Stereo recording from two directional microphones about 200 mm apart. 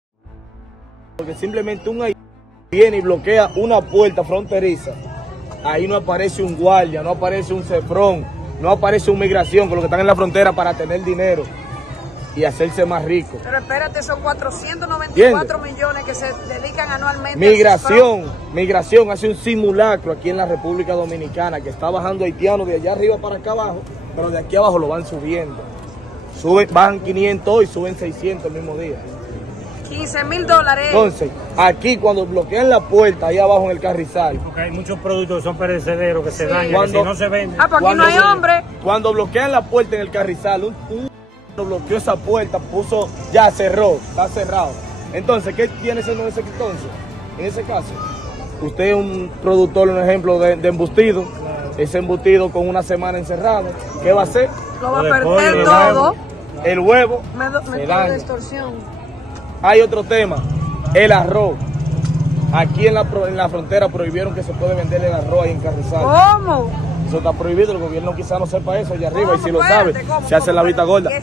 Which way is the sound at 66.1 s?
10° left (ahead or behind).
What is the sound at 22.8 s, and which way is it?
A man's voice, 25° left (ahead or behind).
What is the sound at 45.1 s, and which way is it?
A man's voice, centre (ahead or behind).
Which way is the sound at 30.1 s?
10° left (ahead or behind).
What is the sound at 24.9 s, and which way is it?
A man's voice, centre (ahead or behind).